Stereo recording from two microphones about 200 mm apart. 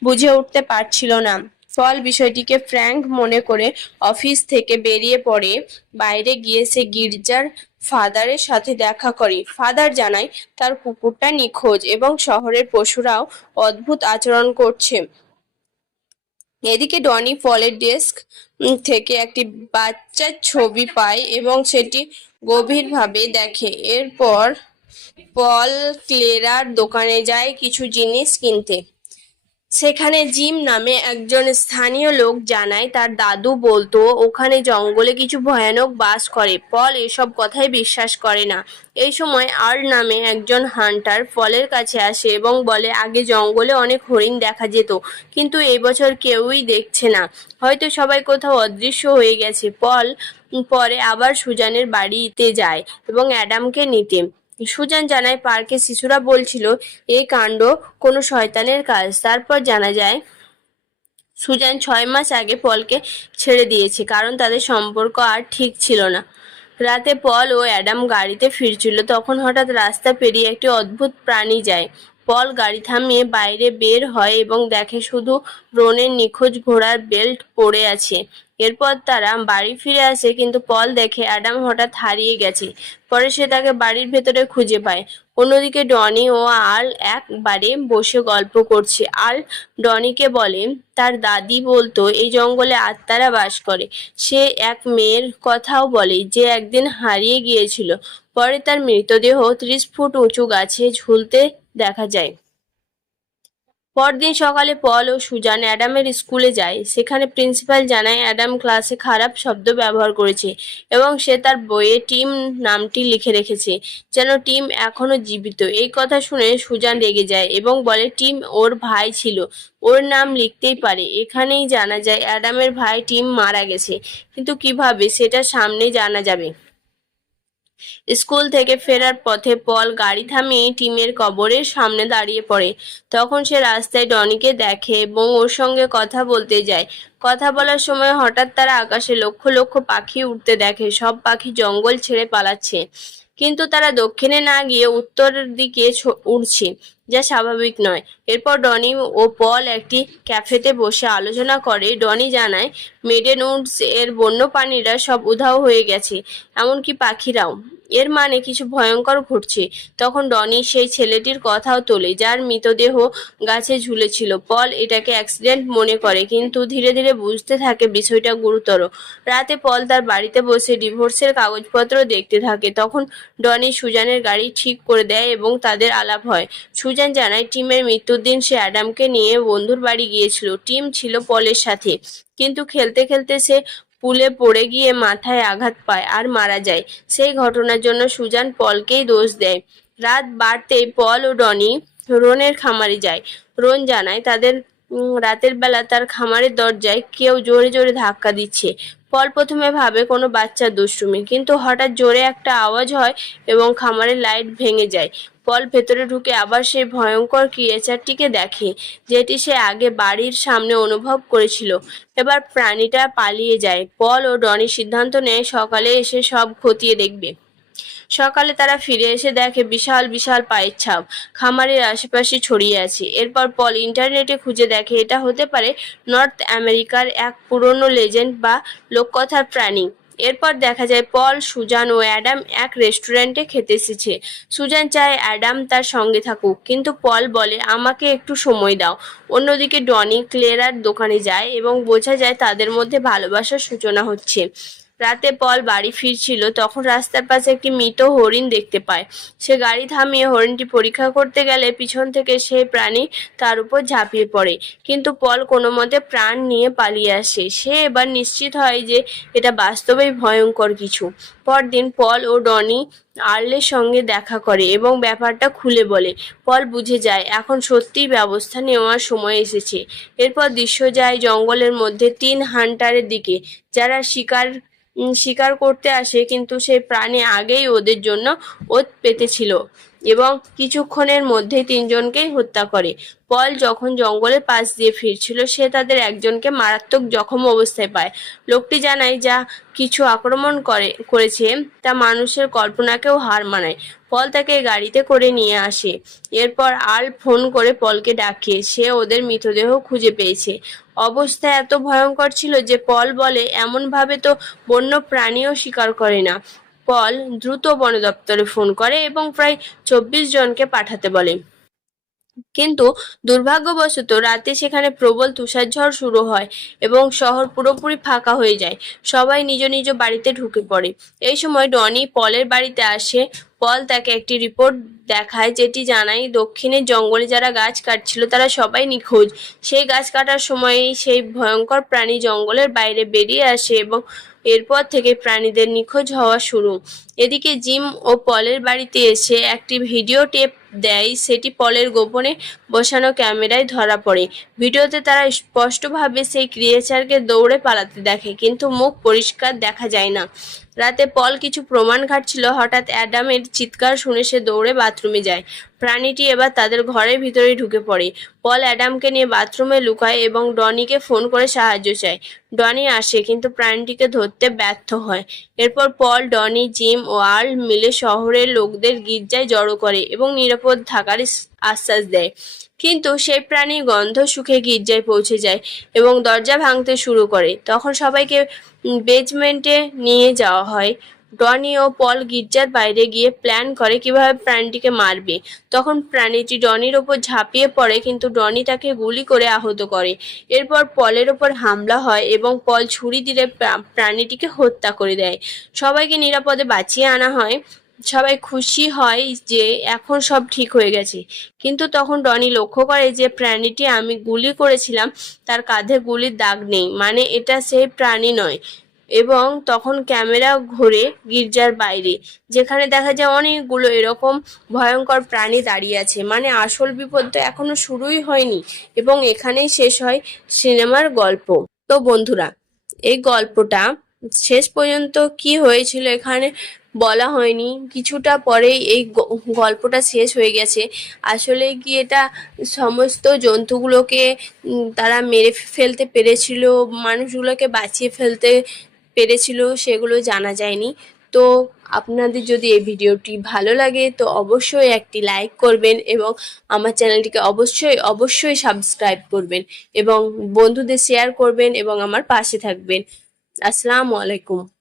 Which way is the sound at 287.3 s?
Centre (ahead or behind).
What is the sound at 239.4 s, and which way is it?
A woman's voice, 5° left (ahead or behind).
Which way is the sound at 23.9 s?
15° left (ahead or behind).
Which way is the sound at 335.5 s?
5° left (ahead or behind).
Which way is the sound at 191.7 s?
10° left (ahead or behind).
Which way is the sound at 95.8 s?
5° left (ahead or behind).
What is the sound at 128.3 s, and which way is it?
Speech, 10° left (ahead or behind).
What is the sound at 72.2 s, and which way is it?
Speech, 10° left (ahead or behind).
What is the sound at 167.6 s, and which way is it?
Speech, 10° left (ahead or behind).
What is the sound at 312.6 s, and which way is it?
Speech, 5° left (ahead or behind).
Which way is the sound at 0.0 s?
15° left (ahead or behind).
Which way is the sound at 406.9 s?
5° left (ahead or behind).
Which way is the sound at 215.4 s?
5° left (ahead or behind).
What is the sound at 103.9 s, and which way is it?
A woman's voice, 5° left (ahead or behind).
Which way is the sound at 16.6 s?
15° left (ahead or behind).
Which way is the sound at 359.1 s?
5° left (ahead or behind).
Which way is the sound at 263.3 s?
5° left (ahead or behind).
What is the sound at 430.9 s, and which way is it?
A woman's voice, 5° right (ahead or behind).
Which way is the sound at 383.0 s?
Centre (ahead or behind).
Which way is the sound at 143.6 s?
5° left (ahead or behind).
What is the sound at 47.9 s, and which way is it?
A woman's voice, 10° left (ahead or behind).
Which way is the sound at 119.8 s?
5° left (ahead or behind).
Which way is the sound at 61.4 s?
15° left (ahead or behind).